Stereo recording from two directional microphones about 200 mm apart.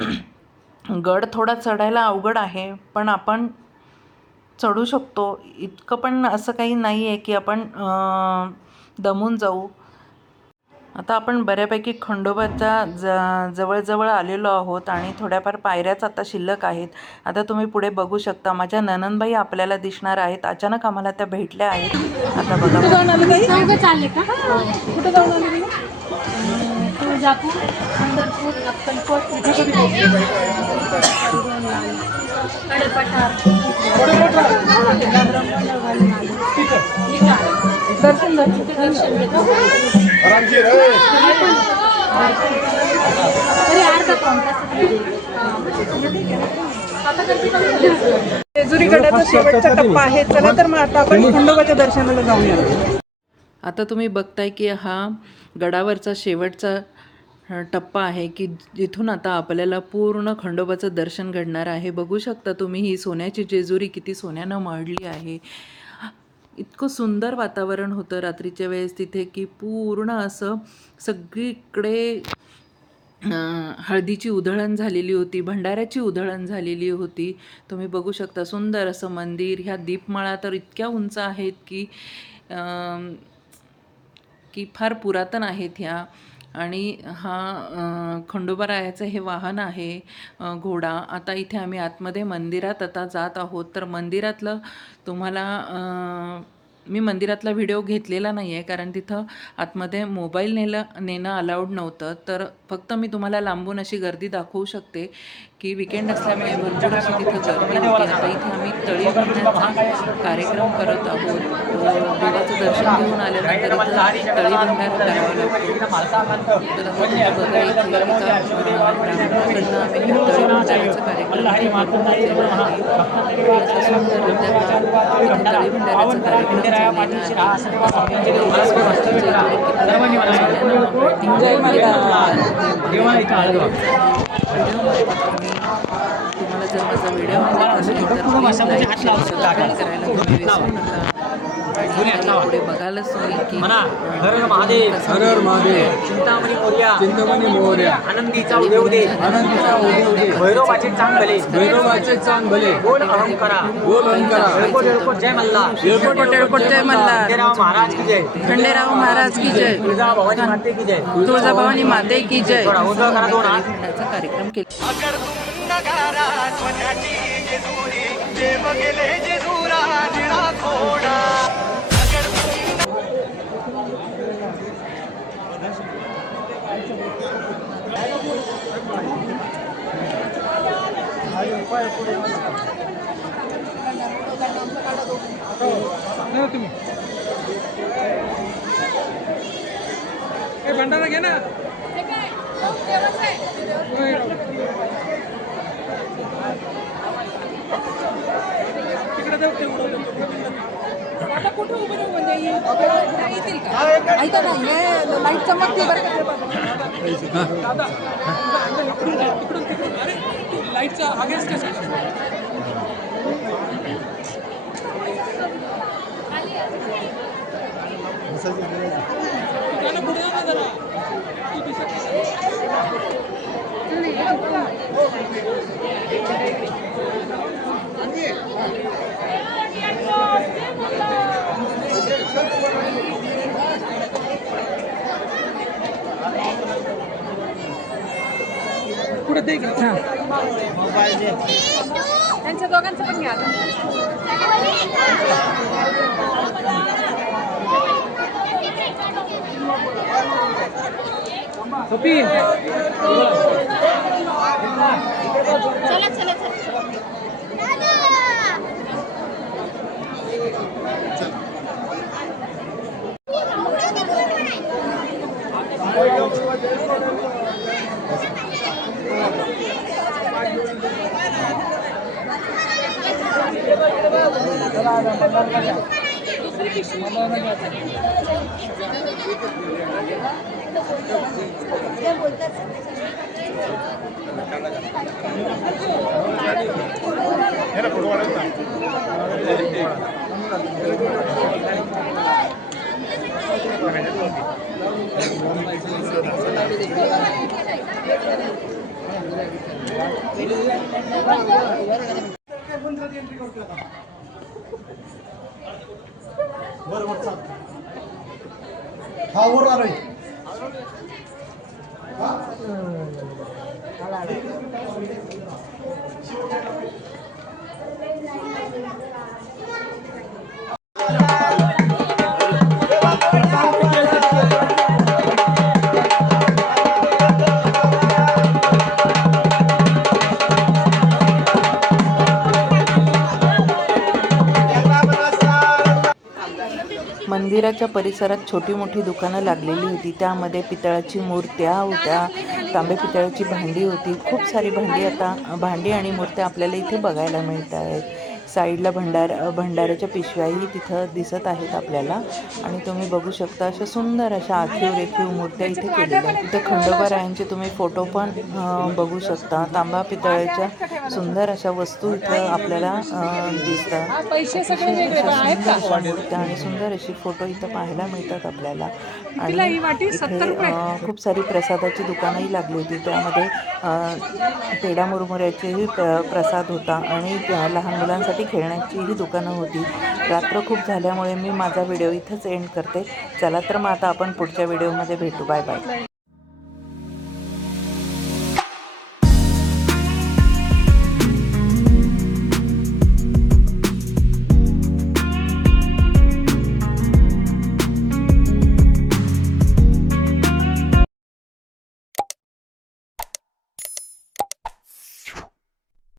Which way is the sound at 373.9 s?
Centre (ahead or behind).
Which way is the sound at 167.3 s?
Centre (ahead or behind).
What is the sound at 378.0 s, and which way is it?
Speech, centre (ahead or behind).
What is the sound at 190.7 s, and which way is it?
Speech, 50° left (ahead or behind).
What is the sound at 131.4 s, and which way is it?
Speech, 25° right (ahead or behind).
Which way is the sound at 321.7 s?
5° right (ahead or behind).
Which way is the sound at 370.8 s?
Centre (ahead or behind).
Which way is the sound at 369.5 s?
40° right (ahead or behind).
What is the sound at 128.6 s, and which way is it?
Speech, centre (ahead or behind).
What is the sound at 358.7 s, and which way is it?
Speech, centre (ahead or behind).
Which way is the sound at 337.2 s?
Centre (ahead or behind).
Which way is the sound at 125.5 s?
Centre (ahead or behind).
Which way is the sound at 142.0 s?
30° right (ahead or behind).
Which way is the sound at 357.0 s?
Centre (ahead or behind).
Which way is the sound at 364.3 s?
25° right (ahead or behind).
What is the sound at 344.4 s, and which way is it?
Speech, centre (ahead or behind).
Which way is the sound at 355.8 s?
35° right (ahead or behind).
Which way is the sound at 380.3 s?
Centre (ahead or behind).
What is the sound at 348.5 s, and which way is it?
Speech, centre (ahead or behind).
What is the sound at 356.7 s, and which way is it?
Speech, 20° right (ahead or behind).